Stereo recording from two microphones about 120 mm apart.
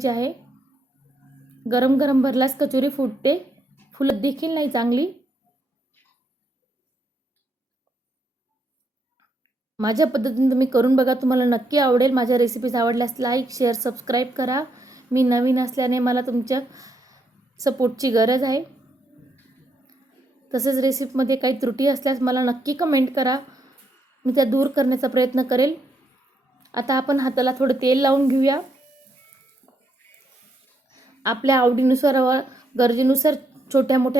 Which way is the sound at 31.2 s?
25° right (ahead or behind).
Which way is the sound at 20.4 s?
30° right (ahead or behind).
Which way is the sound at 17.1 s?
30° right (ahead or behind).